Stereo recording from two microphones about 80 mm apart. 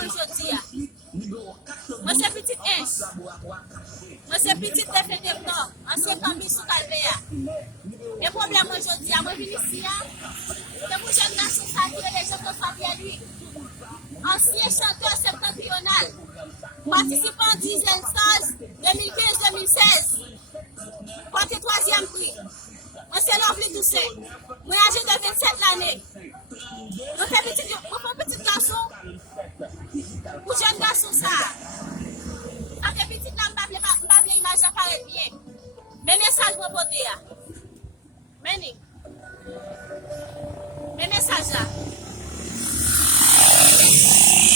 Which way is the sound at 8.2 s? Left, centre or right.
Left.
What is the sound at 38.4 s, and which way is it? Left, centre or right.
Speech, left.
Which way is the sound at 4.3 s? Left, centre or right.
Left.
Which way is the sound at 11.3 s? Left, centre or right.
Left.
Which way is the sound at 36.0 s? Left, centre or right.
Left.